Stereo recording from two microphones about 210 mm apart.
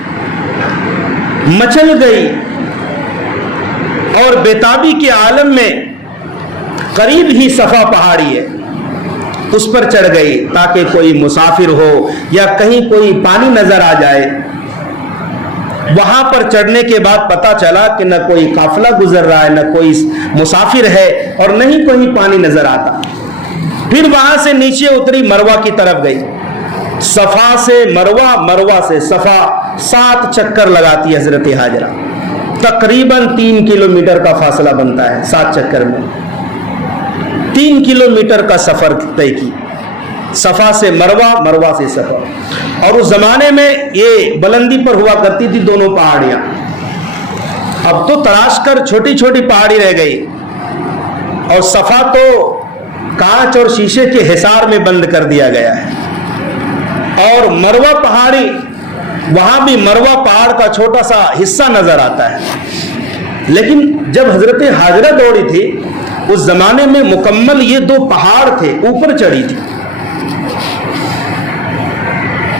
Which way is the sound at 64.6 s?
55° right (ahead or behind).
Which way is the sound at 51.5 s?
55° right (ahead or behind).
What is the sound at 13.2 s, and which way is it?
A man's voice, 60° right (ahead or behind).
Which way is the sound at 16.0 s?
65° right (ahead or behind).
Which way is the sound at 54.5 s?
65° right (ahead or behind).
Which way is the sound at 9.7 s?
65° right (ahead or behind).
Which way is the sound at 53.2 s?
55° right (ahead or behind).